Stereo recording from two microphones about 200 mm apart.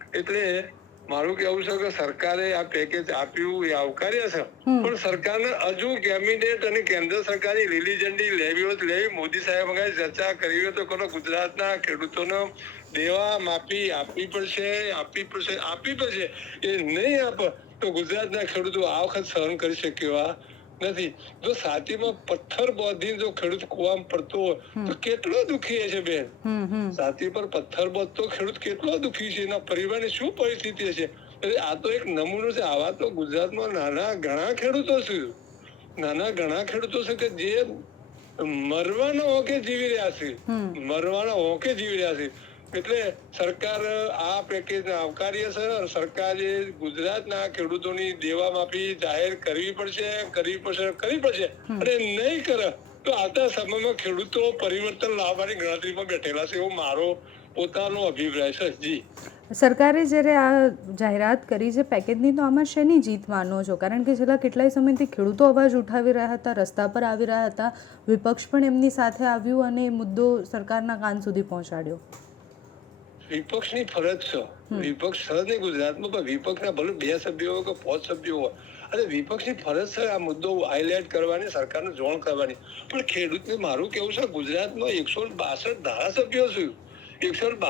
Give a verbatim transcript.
એટલે મારું કેવું છે કે સરકારે આ પેકેજ આપ્યું એ આવકાર્ય છે, પણ સરકારને હજુ કેબિનેટ અને કેન્દ્ર સરકારની લીલી ઝંડી લેવી હોય તો લેવી. મોદી સાહેબ વગર ચર્ચા કરવી હોય તો કોનો ગુજરાતના ખેડૂતોનો દેવા માફી આપવી પડશે, આપવી પડશે, આપવી પડશે. એ નહીં આપે તો ગુજરાતના ખેડૂતો આ વખત સહન કરી શક્યા નથી. જો છાતીમાં પથ્થર બાંધી જો ખેડૂત કુવામાં પડતો હોય તો કેટલો દુખી છે બેન. છાતી પર પથ્થર બાંધતો ખેડૂત કેટલો દુખી છે, એના પરિવારની શું પરિસ્થિતિ હશે. આ તો એક નમૂનો છે. આવા તો ગુજરાતમાં નાના ઘણા ખેડૂતો છે, નાના ઘણા ખેડૂતો છે કે જે મરવાના હોકે જીવી રહ્યા છે, મરવાના હોકે જીવી રહ્યા છે. એટલે સરકાર આ પેકેજ આવકાર્ય છે. સરકારે ગુજરાતના ખેડૂતોની દેવા માફી જાહેર કરવી પડશે, કરવી પડશે, કરવી પડશે. અને નહીં કરે તો આવતા સમયમાં ખેડૂતો પરિવર્તન લાવવાની ગણતરીમાં બેઠેલા છે, એવો મારો પોતાનો અભિપ્રાય છે. જી, સરકારે જ્યારે આ જાહેરાત કરી છે પેકેજની, તો આમાં શેની જીત માનો છો? કારણ કે છેલ્લા કેટલાય સમયથી ખેડૂતો અવાજ ઉઠાવી રહ્યા હતા, રસ્તા પર આવી રહ્યા હતા, વિપક્ષ પણ એમની સાથે આવ્યું અને એ મુદ્દો સરકારના કાન સુધી પહોંચાડ્યો. વિપક્ષની ફરજ છે, વિપક્ષ છે નહીં ગુજરાતમાં, પણ વિપક્ષના ભલે બે સભ્યો હોય કે પાંચ સભ્યો હોય, અને વિપક્ષની ફરજ છે આ મુદ્દો હાઇલાઇટ કરવાની, સરકારને જોણ કરવાની. પણ ખેડૂતને મારું કેવું છે ગુજરાતમાં એકસો બાસઠ ધારાસભ્યો છે, એકસો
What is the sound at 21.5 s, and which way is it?
A man's voice, 5° right (ahead or behind).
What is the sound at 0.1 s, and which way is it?
A man's voice, 5° right (ahead or behind).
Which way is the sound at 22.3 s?
5° right (ahead or behind).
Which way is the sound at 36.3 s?
5° right (ahead or behind).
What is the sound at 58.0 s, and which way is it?
A woman's voice, 5° right (ahead or behind).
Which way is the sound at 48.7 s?
5° right (ahead or behind).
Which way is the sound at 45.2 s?
5° right (ahead or behind).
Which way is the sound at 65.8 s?
15° right (ahead or behind).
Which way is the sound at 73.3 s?
5° right (ahead or behind).